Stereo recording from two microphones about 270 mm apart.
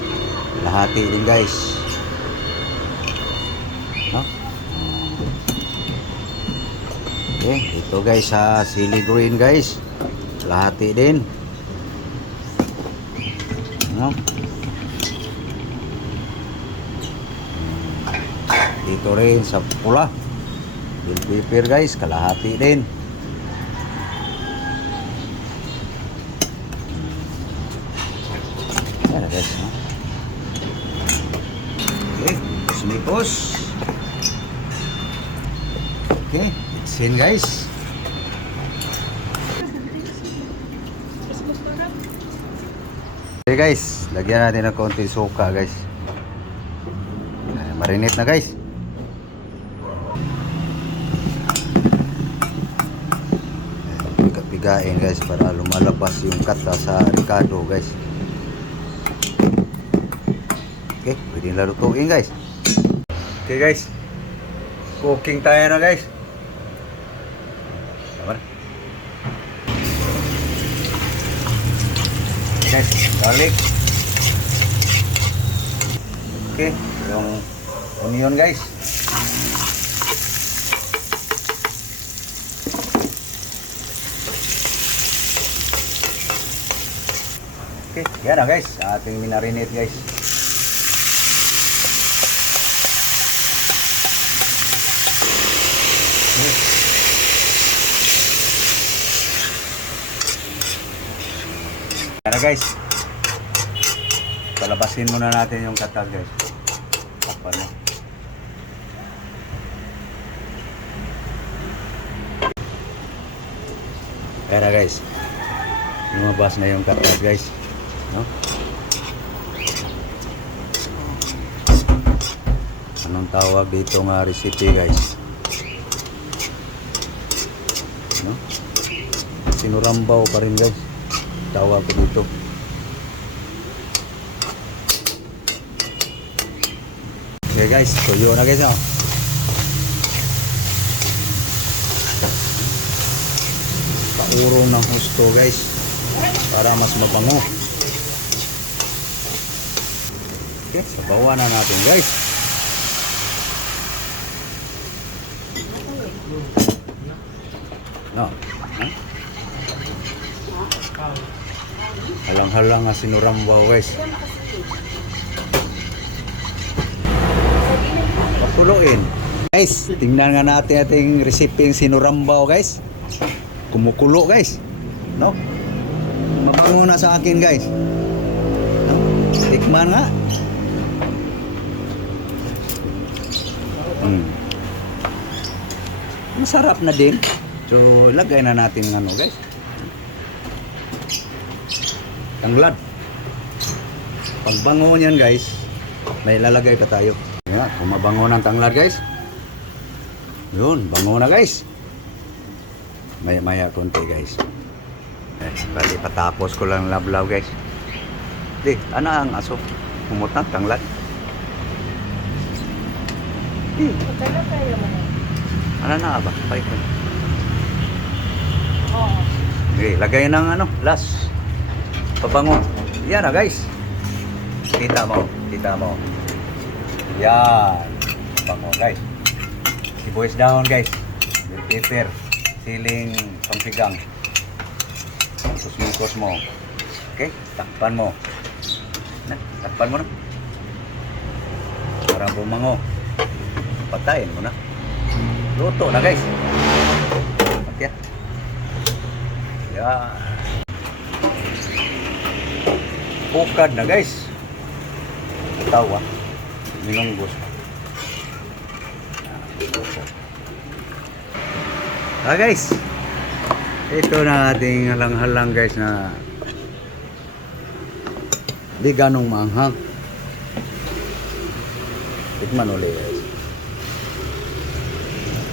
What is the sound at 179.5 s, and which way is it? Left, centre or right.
Speech, left.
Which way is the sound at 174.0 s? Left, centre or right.
Left.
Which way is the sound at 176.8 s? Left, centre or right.
Left.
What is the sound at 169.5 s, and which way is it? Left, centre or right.
Speech, left.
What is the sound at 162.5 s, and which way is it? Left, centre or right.
Speech, left.